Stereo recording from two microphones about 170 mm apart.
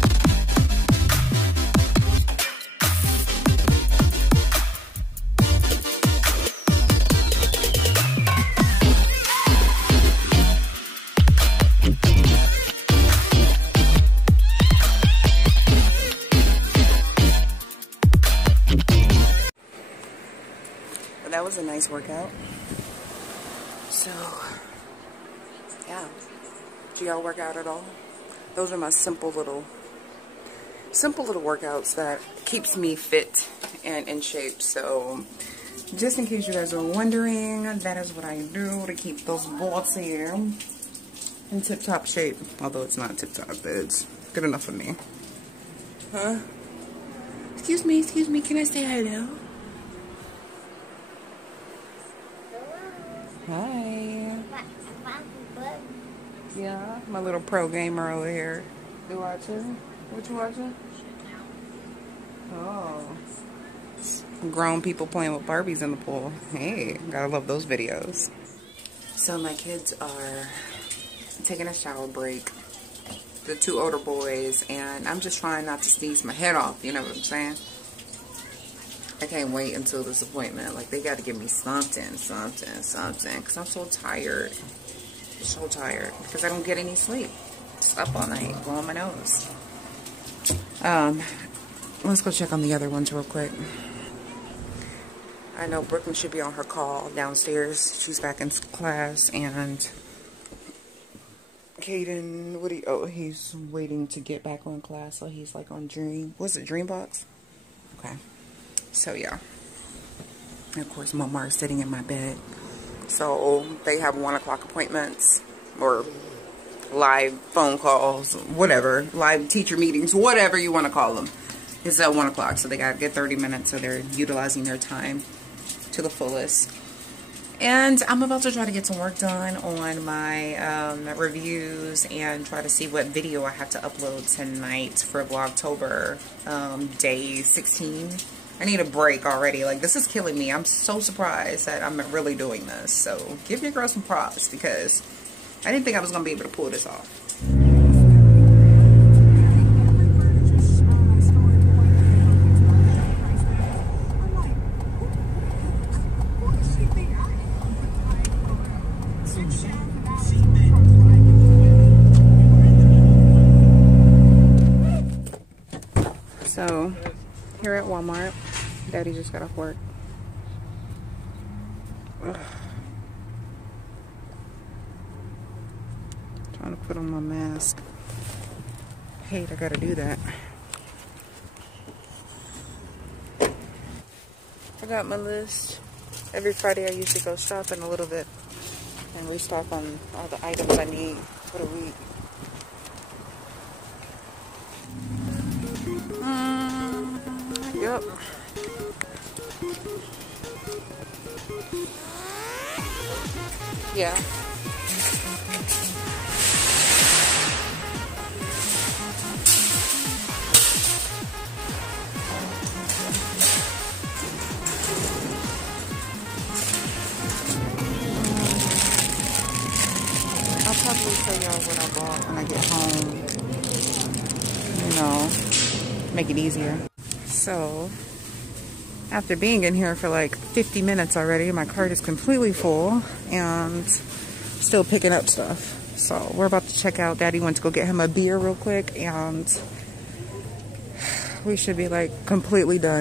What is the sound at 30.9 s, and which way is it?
A woman's voice, 20° left (ahead or behind).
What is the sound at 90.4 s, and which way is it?
A woman's voice, 5° left (ahead or behind).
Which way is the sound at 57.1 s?
5° right (ahead or behind).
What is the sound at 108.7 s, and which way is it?
Speech, 5° left (ahead or behind).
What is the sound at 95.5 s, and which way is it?
A woman's voice, 5° left (ahead or behind).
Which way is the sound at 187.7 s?
Centre (ahead or behind).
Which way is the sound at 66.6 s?
5° left (ahead or behind).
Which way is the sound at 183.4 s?
50° left (ahead or behind).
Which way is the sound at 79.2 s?
5° left (ahead or behind).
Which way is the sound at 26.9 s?
10° left (ahead or behind).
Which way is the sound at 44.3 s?
5° left (ahead or behind).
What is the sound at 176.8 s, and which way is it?
Speech, 5° left (ahead or behind).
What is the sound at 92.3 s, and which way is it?
Speech, 5° right (ahead or behind).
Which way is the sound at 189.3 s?
30° left (ahead or behind).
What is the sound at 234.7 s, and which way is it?
Speech, 30° left (ahead or behind).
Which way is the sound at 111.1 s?
5° left (ahead or behind).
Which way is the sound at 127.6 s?
5° left (ahead or behind).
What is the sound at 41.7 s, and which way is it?
A woman's voice, 20° left (ahead or behind).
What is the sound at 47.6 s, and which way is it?
Speech, centre (ahead or behind).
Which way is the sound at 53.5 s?
30° right (ahead or behind).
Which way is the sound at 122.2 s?
Centre (ahead or behind).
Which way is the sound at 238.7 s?
10° left (ahead or behind).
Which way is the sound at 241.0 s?
10° right (ahead or behind).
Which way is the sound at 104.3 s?
35° right (ahead or behind).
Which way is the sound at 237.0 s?
10° left (ahead or behind).